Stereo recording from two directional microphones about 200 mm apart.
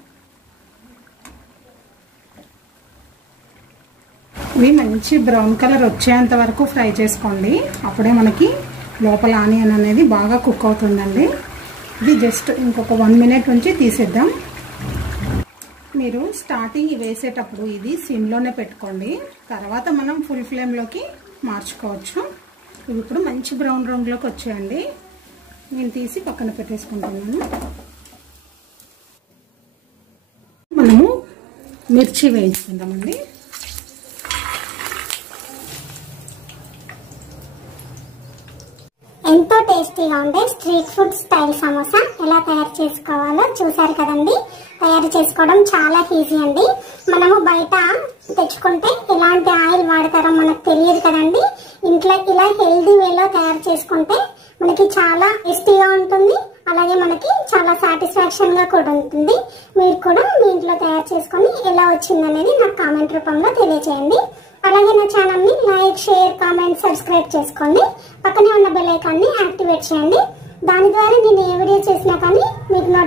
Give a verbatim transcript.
ఇవి మంచి brown colour వచ్చేంత వరకు ఫ్రై చేసుకోండి. అప్పుడే మనకి లోపల ఆనియన్ అనేది బాగా కుక్ అవుతుందండి. ఇది జస్ట్ ఇంకొక వన్ మినిట్ ఉంచి తీసేద్దాం. మీరు స్టార్టింగ్ వేసేటప్పుడు ఇది సిమ్లోనే పెట్టుకోండి. తర్వాత మనం ఫుల్ ఫ్లేమ్లోకి మార్చుకోవచ్చు. ఇవి ఇప్పుడు మంచి బ్రౌన్ రంగులోకి వచ్చాయండి. నేను తీసి పక్కన పెట్టేసుకుంటున్నాను. మనము మిర్చి వేయించుకుందామండి. ఎంతో టేస్టీగా ఉండే స్ట్రీట్ ఫుడ్ స్టైల్ సమోసా ఎలా తయారు చేసుకోవాలో చూసారు కదండి. తయారు చేసుకోవడం చాలా ఈజీ అండి. మనము బయట తెచ్చుకుంటే ఎలాంటి ఆయిల్ వాడతారో మనకు తెలియదు కదండి. ఇంట్లో ఇలా హెల్దీ వేలో తయారు చేసుకుంటే మనకి చాలా టేస్టీగా ఉంటుంది. అలాగే మనకి చాలా సాటిస్ఫాక్షన్ గా కూడా ఉంటుంది. మీరు కూడా మీ ఇంట్లో తయారు చేసుకొని ఎలా వచ్చిందనేది నాకు కామెంట్ రూపంలో తెలియజేయండి. అలాగే నా ఛానల్ ని లైక్, షేర్, కామెంట్, సబ్స్క్రైబ్ చేసుకోండి. పక్కనే ఉన్న బెల్ ఐకాన్ ని యాక్టివేట్ చేయండి. దాని ద్వారా నేను ఏ వీడియో చేసినా కానీ మీకు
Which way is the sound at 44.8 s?
20° left (ahead or behind).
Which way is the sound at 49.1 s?
20° left (ahead or behind).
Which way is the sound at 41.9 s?
20° left (ahead or behind).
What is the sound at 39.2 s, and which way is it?
A woman's voice, 20° left (ahead or behind).